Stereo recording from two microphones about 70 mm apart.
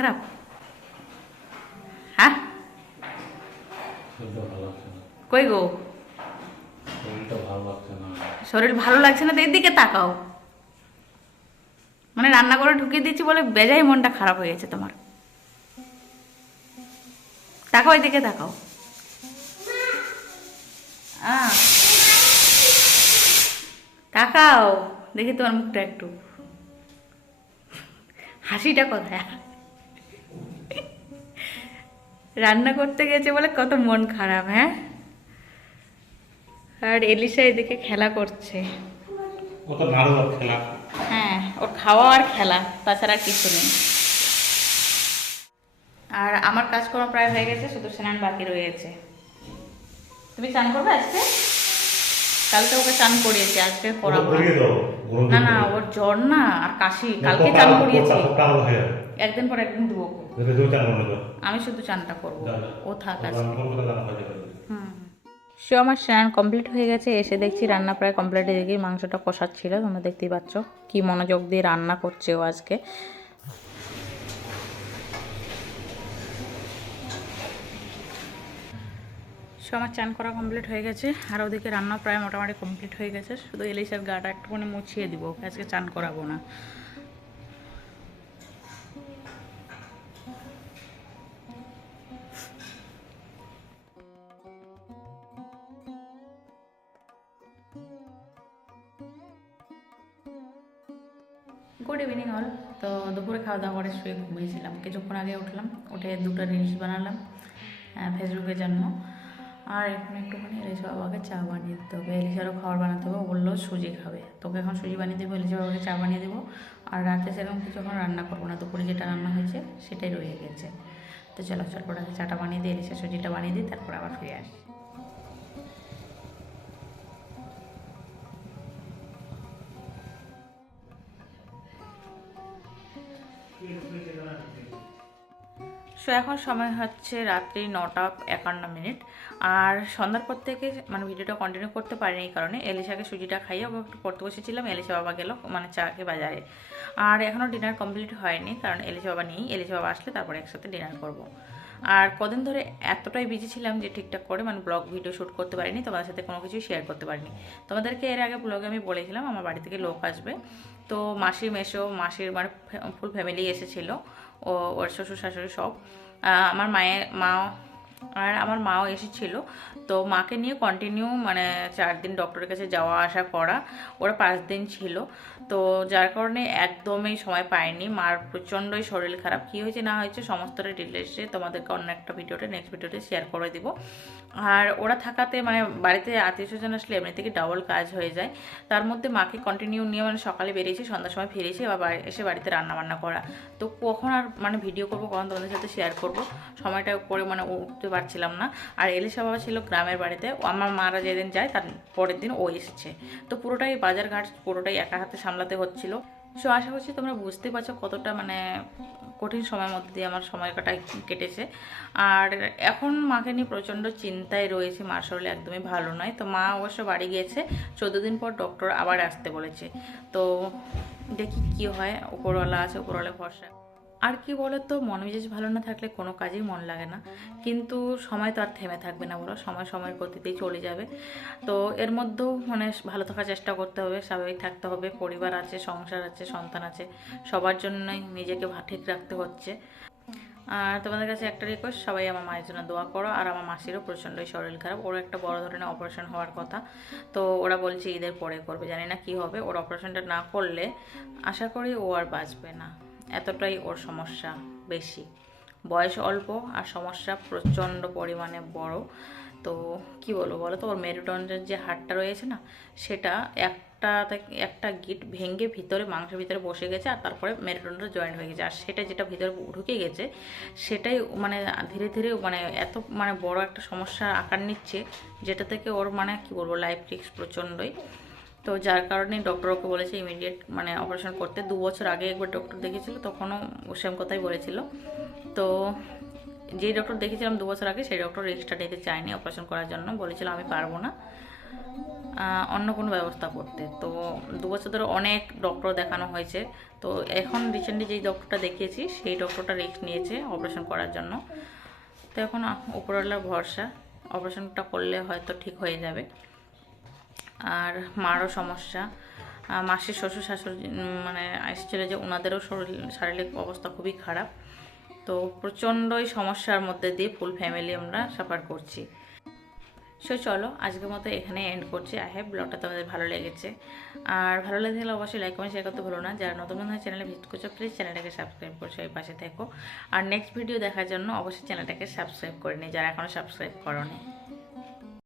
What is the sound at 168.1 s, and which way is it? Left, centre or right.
A woman's voice, centre.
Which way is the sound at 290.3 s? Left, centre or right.
Centre.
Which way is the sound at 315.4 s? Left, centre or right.
Centre.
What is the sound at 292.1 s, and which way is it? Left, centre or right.
Speech, right.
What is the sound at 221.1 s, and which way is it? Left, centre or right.
A woman's voice, centre.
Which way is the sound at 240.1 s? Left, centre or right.
Centre.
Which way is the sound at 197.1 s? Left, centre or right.
Centre.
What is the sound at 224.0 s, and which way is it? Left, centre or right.
A woman's voice, centre.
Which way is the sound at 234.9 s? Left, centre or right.
Centre.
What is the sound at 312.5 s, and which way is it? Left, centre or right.
Speech, centre.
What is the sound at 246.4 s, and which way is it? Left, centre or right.
A woman's voice, centre.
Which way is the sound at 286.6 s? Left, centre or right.
Right.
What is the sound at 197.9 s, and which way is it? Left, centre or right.
Speech, right.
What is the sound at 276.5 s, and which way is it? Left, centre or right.
Speech, centre.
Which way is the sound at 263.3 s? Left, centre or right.
Centre.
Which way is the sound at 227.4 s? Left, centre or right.
Centre.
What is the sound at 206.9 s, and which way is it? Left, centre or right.
Speech, centre.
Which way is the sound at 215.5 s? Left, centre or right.
Centre.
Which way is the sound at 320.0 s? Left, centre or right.
Centre.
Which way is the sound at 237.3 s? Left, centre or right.
Centre.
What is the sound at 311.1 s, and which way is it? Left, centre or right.
Speech, centre.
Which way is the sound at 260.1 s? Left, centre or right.
Centre.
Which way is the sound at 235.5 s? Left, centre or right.
Centre.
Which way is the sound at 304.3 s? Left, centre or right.
Centre.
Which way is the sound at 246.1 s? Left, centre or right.
Centre.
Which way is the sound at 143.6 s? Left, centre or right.
Centre.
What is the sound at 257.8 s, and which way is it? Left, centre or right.
Speech, centre.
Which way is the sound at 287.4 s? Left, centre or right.
Right.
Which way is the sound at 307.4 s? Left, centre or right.
Centre.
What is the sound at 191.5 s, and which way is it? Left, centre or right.
Speech, centre.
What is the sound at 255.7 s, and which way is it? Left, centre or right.
A woman's voice, centre.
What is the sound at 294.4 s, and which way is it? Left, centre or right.
Speech, right.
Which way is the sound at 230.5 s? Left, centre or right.
Centre.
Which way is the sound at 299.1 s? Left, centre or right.
Centre.